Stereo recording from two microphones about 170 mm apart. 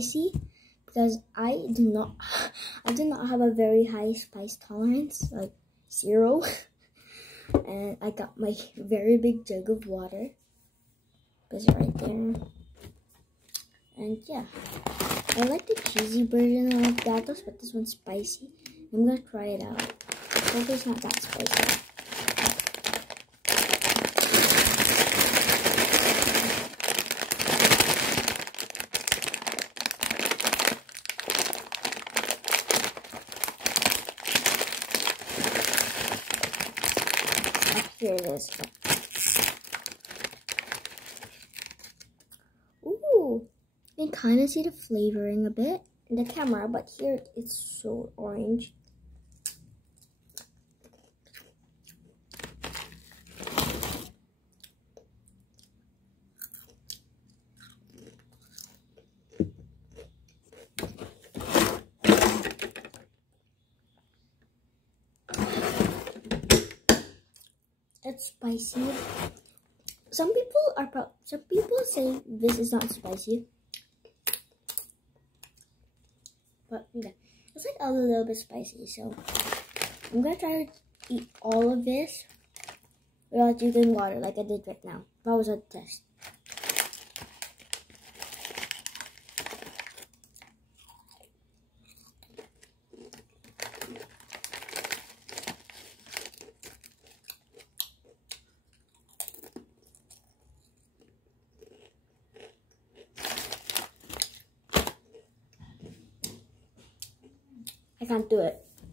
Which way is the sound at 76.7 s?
10° right (ahead or behind).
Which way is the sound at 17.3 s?
15° right (ahead or behind).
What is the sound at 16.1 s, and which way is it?
A woman's voice, 20° right (ahead or behind).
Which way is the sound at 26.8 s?
5° right (ahead or behind).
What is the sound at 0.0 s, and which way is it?
A woman's voice, 20° right (ahead or behind).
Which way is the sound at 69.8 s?
20° right (ahead or behind).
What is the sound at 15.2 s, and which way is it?
Speech, 10° right (ahead or behind).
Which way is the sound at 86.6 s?
5° left (ahead or behind).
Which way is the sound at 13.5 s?
10° right (ahead or behind).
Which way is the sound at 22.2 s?
Centre (ahead or behind).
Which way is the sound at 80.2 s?
10° right (ahead or behind).